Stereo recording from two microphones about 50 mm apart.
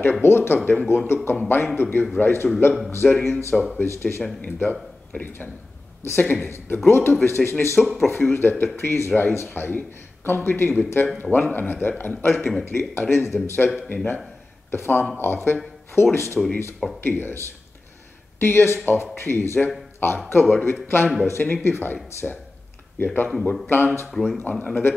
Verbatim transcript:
Both of them going to combine to give rise to luxuriance of vegetation in the region. The second is, the growth of vegetation is so profuse that the trees rise high, competing with one another and ultimately arrange themselves in a, the form of a four stories or tiers. Tiers of trees are covered with climbers and epiphytes. We are talking about plants growing on another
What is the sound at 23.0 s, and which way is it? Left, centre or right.
Speech, left.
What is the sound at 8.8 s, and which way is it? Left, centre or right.
Speech, left.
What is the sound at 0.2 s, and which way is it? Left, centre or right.
A man's voice, left.